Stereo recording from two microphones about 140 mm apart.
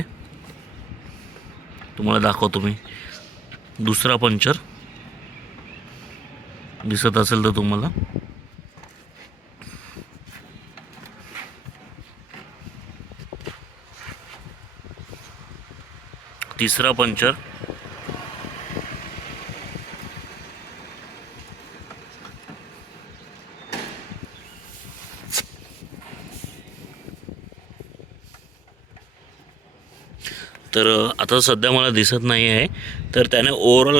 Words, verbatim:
तुम्हाला दाखवतो मी दुसरा पंचर दिसत असेल तर तुम्हाला तिसरा पंचर तर आता सध्या मला दिसत नाही आहे, तर त्याने ओव्हरऑल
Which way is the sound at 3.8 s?
10° left (ahead or behind).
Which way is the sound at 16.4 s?
10° left (ahead or behind).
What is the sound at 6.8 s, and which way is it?
Speech, 10° left (ahead or behind).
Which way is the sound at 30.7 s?
25° left (ahead or behind).